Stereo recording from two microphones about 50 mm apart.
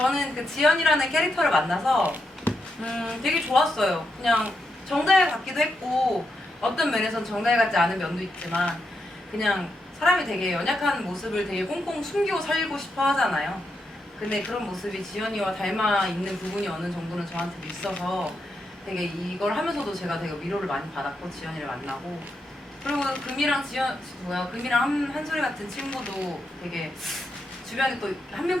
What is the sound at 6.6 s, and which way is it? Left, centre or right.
A woman's voice, centre.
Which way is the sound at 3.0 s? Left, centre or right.
Centre.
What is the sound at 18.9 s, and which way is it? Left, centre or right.
A woman's voice, centre.